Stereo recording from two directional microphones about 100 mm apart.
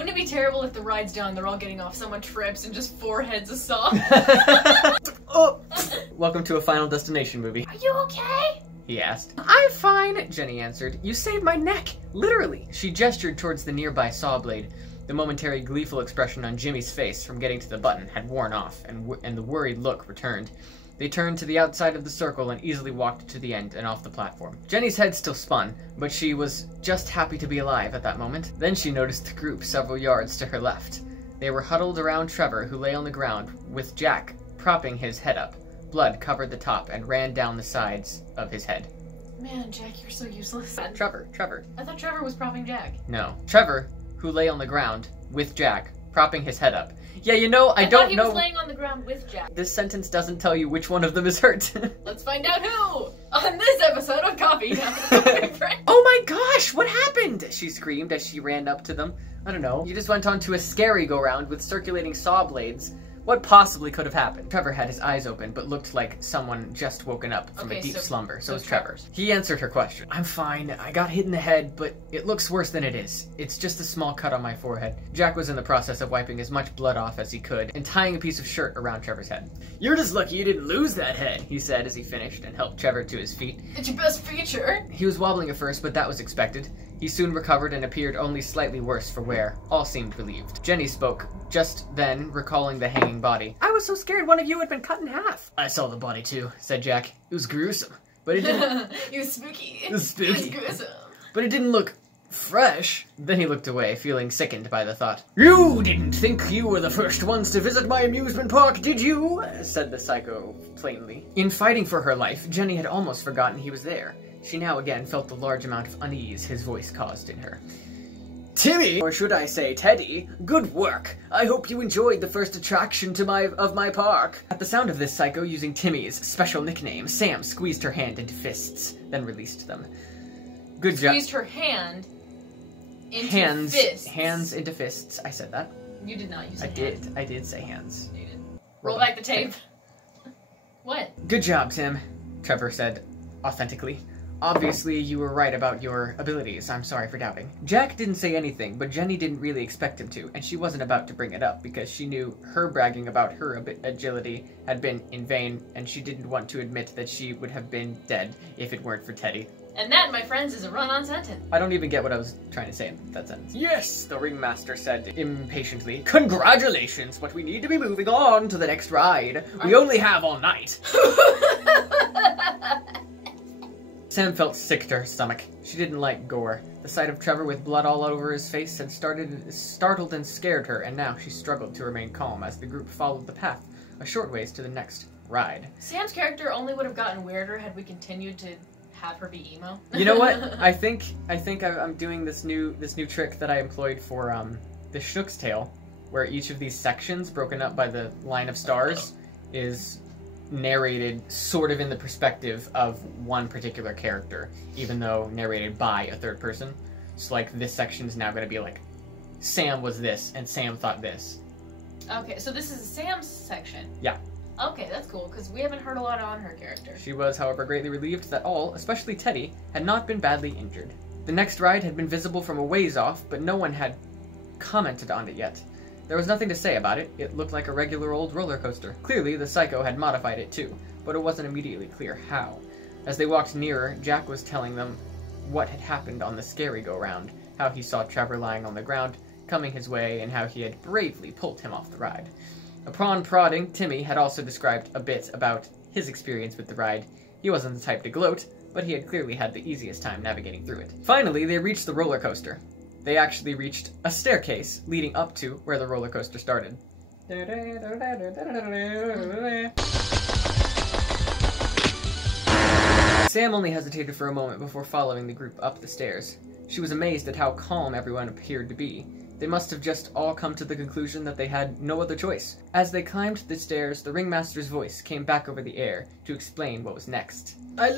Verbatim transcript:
Wouldn't it be terrible if the ride's done, they're all getting off, someone trips and just foreheads a saw? Oh! Welcome to a Final Destination movie. Are you okay? He asked. I'm fine, Jenny answered. You saved my neck, literally. She gestured towards the nearby saw blade. The momentary gleeful expression on Jimmy's face from getting to the button had worn off, and, w and the worried look returned. They turned to the outside of the circle and easily walked to the end and off the platform. Jenny's head still spun, but she was just happy to be alive at that moment. Then she noticed the group several yards to her left. They were huddled around Trevor, who lay on the ground, with Jack propping his head up. Blood covered the top and ran down the sides of his head. Man, Jack, you're so useless. Trevor, Trevor. I thought Trevor was propping Jack. No. Trevor, who lay on the ground, with Jack, propping his head up. Yeah, you know, I, I don't know- I thought he was laying on the ground with Jack. This sentence doesn't tell you which one of them is hurt. Let's find out who! On this episode of Coffee. Oh my gosh, what happened? She screamed as she ran up to them. I don't know. You just went on to a scary go-round with circulating saw blades. What possibly could have happened? Trevor had his eyes open, but looked like someone just woken up from okay, a deep so, slumber. So, so was Trevor's. He answered her question. I'm fine. I got hit in the head, but it looks worse than it is. It's just a small cut on my forehead. Jack was in the process of wiping as much blood off as he could and tying a piece of shirt around Trevor's head. You're just lucky you didn't lose that head, he said as he finished and helped Trevor to his feet. It's your best feature. He was wobbling at first, but that was expected. He soon recovered and appeared only slightly worse for wear. All seemed relieved. Jenny spoke, just then recalling the hanging body. I was so scared one of you had been cut in half. I saw the body too, said Jack. It was gruesome, but it didn't- It was spooky. It was spooky. It was gruesome. But it didn't look fresh. Then he looked away, feeling sickened by the thought. You didn't think you were the first ones to visit my amusement park, did you? Said the psycho plainly. In fighting for her life, Jenny had almost forgotten he was there. She now again felt the large amount of unease his voice caused in her. Timmy, or should I say Teddy, good work. I hope you enjoyed the first attraction to my of my park. At the sound of this psycho using Timmy's special nickname, Sam squeezed her hand into fists, then released them. Good job. Squeezed her hand into hands, fists. Hands into fists. I said that. You did not use I hand. did. I did say hands. You did. Roll, Roll back the tape. What? Good job, Tim, Trevor said authentically. Obviously, you were right about your abilities. I'm sorry for doubting. Jack didn't say anything, but Jenny didn't really expect him to, and she wasn't about to bring it up because she knew her bragging about her agility had been in vain, and she didn't want to admit that she would have been dead if it weren't for Teddy. And that, my friends, is a run-on sentence. I don't even get what I was trying to say in that sentence. Yes, the ringmaster said impatiently. Congratulations, but we need to be moving on to the next ride. We only have all night. Sam felt sick to her stomach. She didn't like gore. The sight of Trevor with blood all over his face had started, startled and scared her, and now she struggled to remain calm as the group followed the path a short ways to the next ride. Sam's character only would have gotten weirder had we continued to have her be emo. You know what? I think I think I'm doing this new this new trick that I employed for um the Schnook's Tale, where each of these sections, broken up by the line of stars, is narrated sort of in the perspective of one particular character, even though narrated by a third person. So like this section is now going to be like, Sam was this, and Sam thought this. Okay, so this is Sam's section? Yeah. Okay, that's cool, because we haven't heard a lot on her character. She was, however, greatly relieved that all, especially Teddy, had not been badly injured. The next ride had been visible from a ways off, but no one had commented on it yet. There was nothing to say about it. It looked like a regular old roller coaster. Clearly, the psycho had modified it too, but it wasn't immediately clear how. As they walked nearer, Jack was telling them what had happened on the scary go-round, how he saw Trevor lying on the ground, coming his way, and how he had bravely pulled him off the ride. Upon prodding, Timmy had also described a bit about his experience with the ride. He wasn't the type to gloat, but he had clearly had the easiest time navigating through it. Finally, they reached the roller coaster. They actually reached a staircase leading up to where the roller coaster started. Sam only hesitated for a moment before following the group up the stairs. She was amazed at how calm everyone appeared to be. They must have just all come to the conclusion that they had no other choice. As they climbed the stairs, the ringmaster's voice came back over the air to explain what was next. I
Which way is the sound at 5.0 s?
15° right (ahead or behind).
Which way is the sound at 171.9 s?
15° left (ahead or behind).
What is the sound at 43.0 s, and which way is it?
Speech, 15° right (ahead or behind).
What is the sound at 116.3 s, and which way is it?
Speech, 15° right (ahead or behind).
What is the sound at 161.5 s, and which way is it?
Speech, 20° right (ahead or behind).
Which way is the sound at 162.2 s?
20° right (ahead or behind).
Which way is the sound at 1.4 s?
15° left (ahead or behind).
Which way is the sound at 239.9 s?
30° right (ahead or behind).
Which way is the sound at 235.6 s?
30° right (ahead or behind).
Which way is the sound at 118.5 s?
20° right (ahead or behind).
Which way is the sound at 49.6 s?
10° right (ahead or behind).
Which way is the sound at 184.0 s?
20° right (ahead or behind).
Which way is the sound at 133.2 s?
25° right (ahead or behind).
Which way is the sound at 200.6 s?
20° right (ahead or behind).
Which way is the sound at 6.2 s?
20° right (ahead or behind).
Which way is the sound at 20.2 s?
20° right (ahead or behind).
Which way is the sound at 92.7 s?
15° right (ahead or behind).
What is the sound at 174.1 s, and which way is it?
Speech, 20° right (ahead or behind).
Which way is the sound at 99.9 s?
15° right (ahead or behind).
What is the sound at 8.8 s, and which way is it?
Speech, 25° right (ahead or behind).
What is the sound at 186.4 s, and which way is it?
A woman's voice, 15° left (ahead or behind).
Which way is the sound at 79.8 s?
5° right (ahead or behind).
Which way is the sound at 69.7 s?
15° right (ahead or behind).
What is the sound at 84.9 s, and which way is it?
Speech, 15° right (ahead or behind).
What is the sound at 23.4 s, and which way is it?
Speech, 15° right (ahead or behind).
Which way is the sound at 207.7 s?
25° right (ahead or behind).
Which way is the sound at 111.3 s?
20° right (ahead or behind).